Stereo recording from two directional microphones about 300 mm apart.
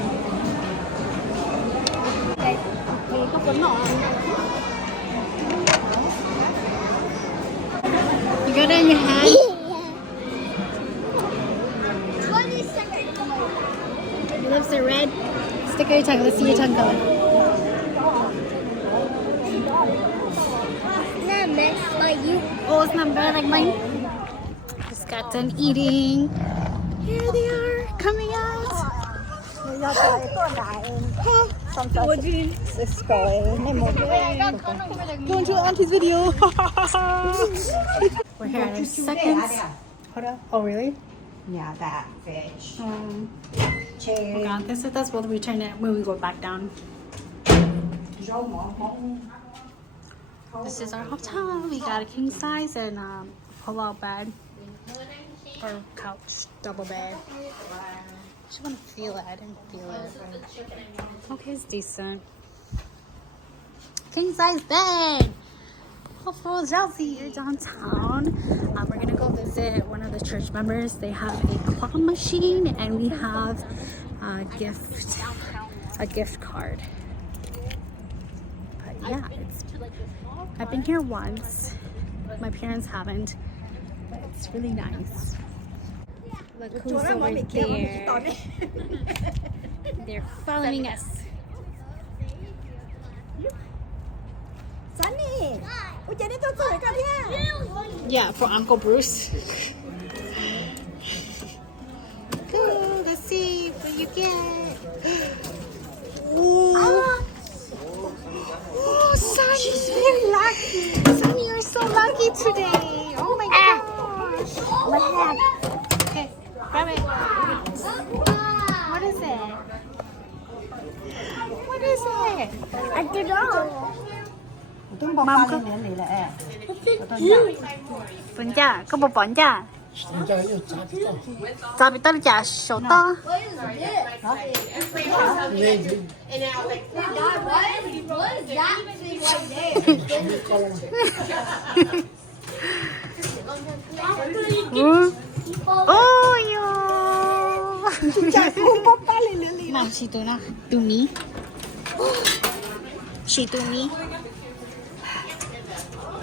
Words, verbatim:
Đây, thì có cuốn nọ. 이거 내 hand. What is second? He loves the red sticker your tongue. Let's see your tongue color. It's not messed by you. Oh, it's not bad like mine. Just got done eating. Here they are coming out. Go into Auntie's video. We're here in our seconds. Oh, really? Yeah, that fish. Um, we got this with us. We'll return it when we go back down. This is our hotel. We got a king size and um, a pull-out bed or couch double bed. I just want to feel it. I didn't feel it. Okay, it's decent. King size bed. Hopeful Chelsea here downtown. Um, we're gonna go visit one of the church members. They have a claw machine, and we have a gift, a gift card. But yeah, it's. I've been here once. My parents haven't, but it's really nice. Look who's over there. They're following us. Sunny. Yeah, for Uncle Bruce. Go, let's see what you get. Oh, oh Sunny's very lucky. Sunny, you're so lucky today. Oh my gosh. What happened? Okay, grab it. What is it? What is it? I don't know. Mom có bún chả, có một bún chả. Chả bị tao chả số to. Oh yo. Mom, she do na to me. She to me.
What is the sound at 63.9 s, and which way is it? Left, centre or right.
Speech, centre.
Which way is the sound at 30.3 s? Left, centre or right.
Centre.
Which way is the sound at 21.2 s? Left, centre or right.
Right.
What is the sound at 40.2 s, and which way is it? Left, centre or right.
A woman's voice, centre.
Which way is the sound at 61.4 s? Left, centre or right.
Centre.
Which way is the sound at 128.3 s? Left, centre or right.
Centre.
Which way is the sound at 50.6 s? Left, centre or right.
Centre.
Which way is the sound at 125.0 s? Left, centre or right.
Centre.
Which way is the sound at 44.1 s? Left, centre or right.
Centre.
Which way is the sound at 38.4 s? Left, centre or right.
Centre.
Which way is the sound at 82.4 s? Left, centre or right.
Centre.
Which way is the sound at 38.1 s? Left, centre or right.
Right.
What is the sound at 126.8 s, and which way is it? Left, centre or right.
Speech, left.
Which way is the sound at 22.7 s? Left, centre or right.
Centre.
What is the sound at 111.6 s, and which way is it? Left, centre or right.
Speech, centre.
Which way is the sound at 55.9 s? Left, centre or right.
Centre.